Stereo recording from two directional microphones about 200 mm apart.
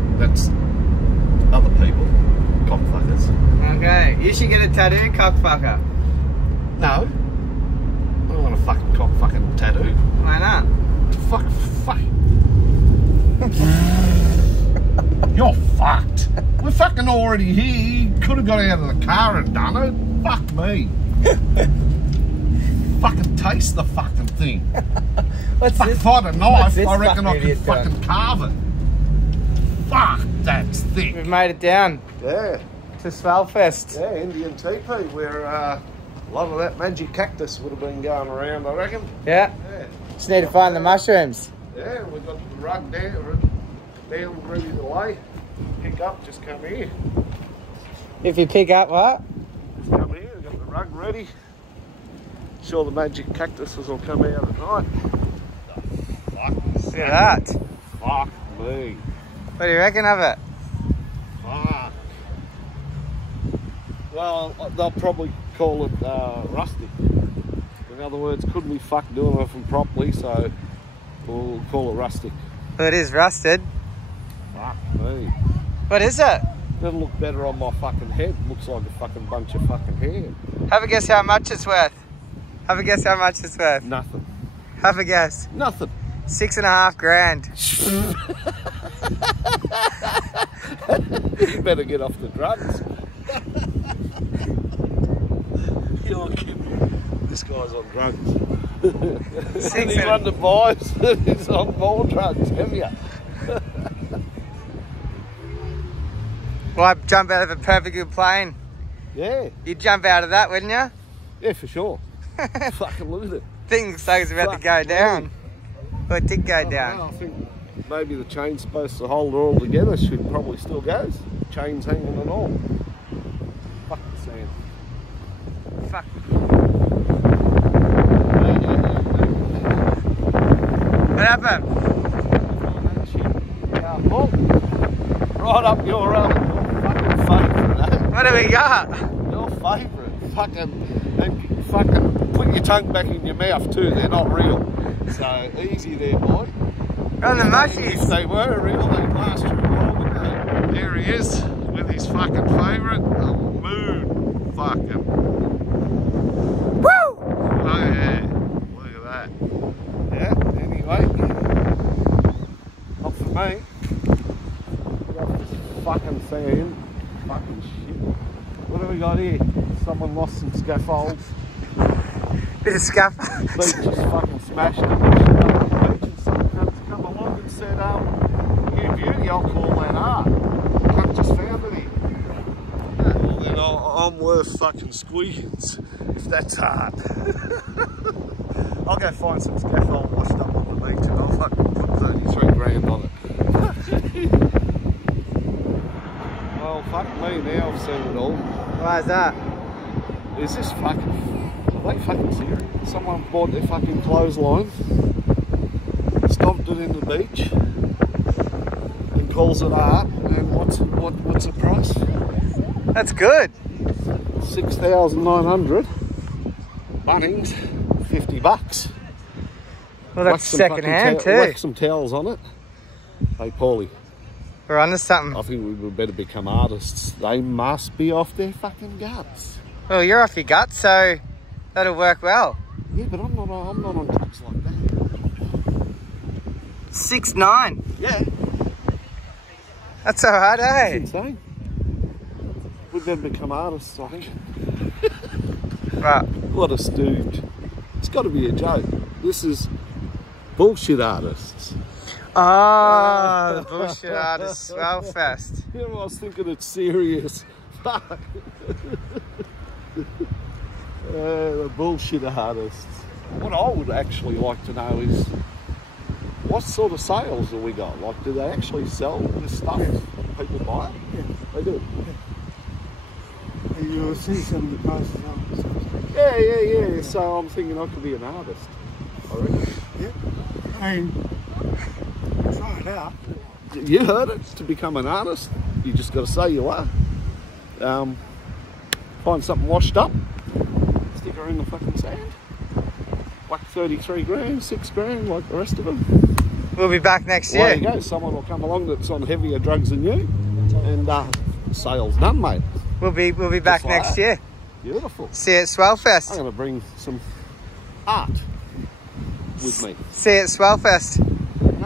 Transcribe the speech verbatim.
That's other people. Cockfuckers. Okay, you should get a tattoo, cockfucker. No. I don't want a fucking cockfucking tattoo. Why not? Fuck, fuck. You're fucked. We're fucking already here. You could have got out of the car and done it. Fuck me. Fucking taste the fucking thing. What's fuck, this? If I had a knife, I reckon I could fucking done? carve it. Fuck, that's thick. We've made it down. Yeah. To Svalfest. Yeah, Indian teepee, where uh, a lot of that magic cactus would have been going around, I reckon. Yeah. Yeah. Just need to find the mushrooms. Yeah, we've got the rug down, down ready to lay. Pick up, just come here. If you pick up what? Just come here, we've got the rug ready. Sure the magic cactuses will come out at night. The fuck is Look at that. Fuck me. What do you reckon of it? Fuck. Well, they'll probably call it uh, rustic. In other words, couldn't we fuck doing anything properly, so we'll call it rustic. Well, it is rusted. Fuck me. What is it? It'll look better on my fucking head. Looks like a fucking bunch of fucking hair. Have a guess how much it's worth. Have a guess how much it's worth. Nothing. Have a guess. Nothing. Six and a half grand. You better get off the drugs. You're kidding. This guy's on drugs. Six and he run the buys. He's on more drugs, have you? Well, I'd jump out of a perfect good plane. Yeah. You'd jump out of that, wouldn't you? Yeah, for sure. Fucking loot it. Things like it's about Fuck to go down. Me. Well, it did go I down. Know, I think maybe the chain's supposed to hold it all together. Should probably still goes. Chains hanging and all. Fuck the sand. Fuck. What happened? Yeah, well, right up your um, fucking favourite, eh? What do we got? Your favourite. Fucking, and fucking put your tongue back in your mouth too. They're not real. So easy there, boy. On the mushies. If they were real, they'd last you a while, wouldn't they? There he is with his fucking favourite, the moon fucking. Woo! Oh yeah, look at that. Yeah, anyway. Not for me. Look at this fucking sand. Fucking shit. What have we got here? Someone lost some scaffolds. Bit of scaffold. Beach just fucking smashed it. Beach and some cunts come along and said, um, you beauty, I'll call that art. Cunt just found it here. Well, then I'm worth fucking squeezings if that's art. I'll go find some scaffold washed up on the beach and I'll fucking put thirty-three grand on it. Well, fuck me, now I've seen it all. Why is that? Is this fucking... Are they fucking serious? Someone bought their fucking clothesline, stomped it in the beach, and calls it art, and what's what, what's the price? That's good. six thousand nine hundred. Bunnings, fifty bucks. Well, that's second hand too. Whack some towels on it. Hey, Paulie. We're onto something. I think we would better become artists. They must be off their fucking guts. Well, you're off your guts, so that'll work well. Yeah, but I'm not. I'm not on drugs like that. Six nine. Yeah. That's all right, eh? That's insane. We'd better become artists, I think. Right. What a stooge. It's got to be a joke. This is bullshit artists. Ah, oh, the bullshit artists swell fest. You know, I was thinking it's serious. Fuck. Uh, the bullshit artists. What I would actually like to know is what sort of sales have we got? Like, do they actually sell this stuff? People buy it? Yeah. They do. Yeah. You'll see some of the prices on. Yeah, yeah, yeah, yeah. So I'm thinking I could be an artist. I reckon. Yeah. I mean, try it out. You heard it. To become an artist, you just got to say you are. Um, find something washed up. Stick her in the fucking sand. Like thirty-three grand, six grand, like the rest of them. We'll be back next year. There you go. Someone will come along that's on heavier drugs than you, and uh, sales done, mate. We'll be we'll be back like next that. year. Beautiful. See you at Swellfest. I'm going to bring some art with me. See you at Swellfest.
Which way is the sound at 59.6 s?
20° left (ahead or behind).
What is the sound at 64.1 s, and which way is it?
Speech, 5° left (ahead or behind).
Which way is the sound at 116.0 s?
15° left (ahead or behind).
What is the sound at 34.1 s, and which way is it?
Speech, 20° right (ahead or behind).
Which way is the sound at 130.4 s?
Centre (ahead or behind).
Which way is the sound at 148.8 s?
35° left (ahead or behind).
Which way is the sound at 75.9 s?
Centre (ahead or behind).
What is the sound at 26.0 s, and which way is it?
Speech, centre (ahead or behind).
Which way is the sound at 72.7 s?
15° left (ahead or behind).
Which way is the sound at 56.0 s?
55° left (ahead or behind).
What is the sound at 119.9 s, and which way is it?
Speech, centre (ahead or behind).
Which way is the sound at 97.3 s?
50° left (ahead or behind).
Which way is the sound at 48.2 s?
40° right (ahead or behind).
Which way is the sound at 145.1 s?
50° left (ahead or behind).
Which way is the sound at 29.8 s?
5° right (ahead or behind).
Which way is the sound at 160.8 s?
5° left (ahead or behind).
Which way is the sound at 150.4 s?
Centre (ahead or behind).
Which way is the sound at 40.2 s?
25° right (ahead or behind).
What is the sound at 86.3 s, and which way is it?
Speech, 15° left (ahead or behind).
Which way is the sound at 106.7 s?
10° left (ahead or behind).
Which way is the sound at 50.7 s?
5° left (ahead or behind).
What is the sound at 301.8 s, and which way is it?
Speech, 5° left (ahead or behind).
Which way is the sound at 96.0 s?
30° left (ahead or behind).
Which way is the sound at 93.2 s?
50° left (ahead or behind).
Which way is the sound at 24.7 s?
40° right (ahead or behind).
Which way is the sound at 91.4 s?
5° left (ahead or behind).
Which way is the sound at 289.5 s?
10° left (ahead or behind).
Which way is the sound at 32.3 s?
15° right (ahead or behind).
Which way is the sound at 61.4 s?
50° left (ahead or behind).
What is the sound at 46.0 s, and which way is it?
Speech, 5° left (ahead or behind).